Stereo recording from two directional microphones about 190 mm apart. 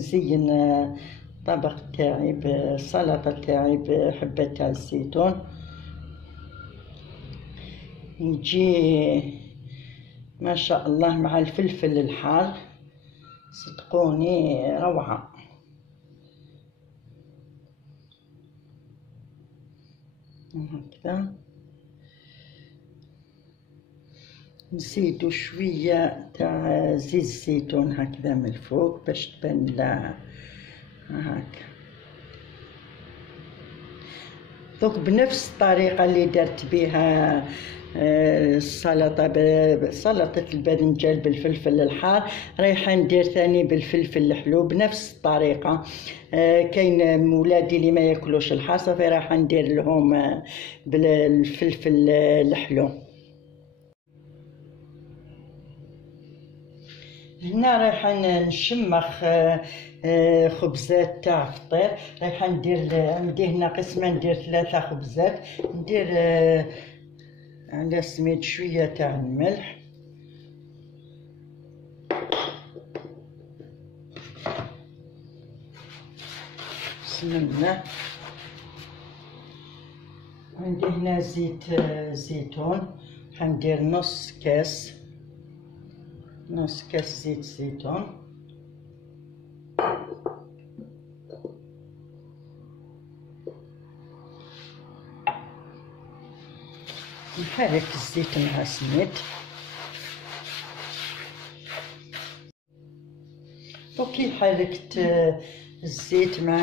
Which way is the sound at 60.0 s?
55° left (ahead or behind).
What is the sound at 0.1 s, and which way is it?
Speech, 40° left (ahead or behind).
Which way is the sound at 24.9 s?
60° left (ahead or behind).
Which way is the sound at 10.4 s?
45° left (ahead or behind).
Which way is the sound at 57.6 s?
45° left (ahead or behind).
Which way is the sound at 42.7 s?
50° left (ahead or behind).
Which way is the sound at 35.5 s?
55° left (ahead or behind).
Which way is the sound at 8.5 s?
45° left (ahead or behind).